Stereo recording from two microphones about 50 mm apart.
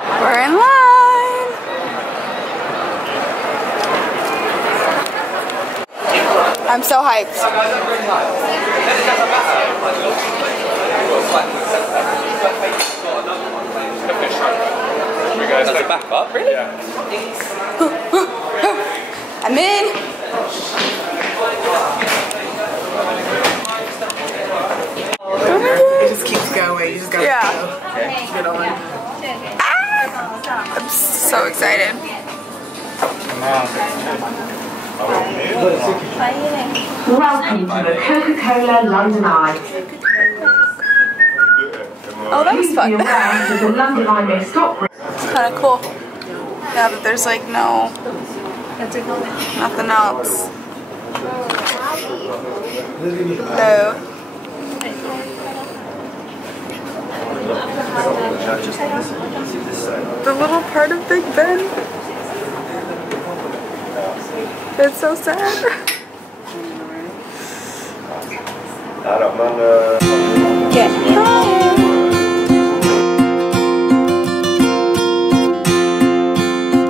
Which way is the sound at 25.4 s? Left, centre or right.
Centre.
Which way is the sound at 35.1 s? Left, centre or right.
Left.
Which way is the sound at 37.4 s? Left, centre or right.
Centre.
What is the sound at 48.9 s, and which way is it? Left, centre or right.
A woman's voice, centre.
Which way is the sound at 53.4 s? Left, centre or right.
Centre.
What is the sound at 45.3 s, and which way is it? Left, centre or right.
A woman's voice, centre.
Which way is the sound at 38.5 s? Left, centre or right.
Centre.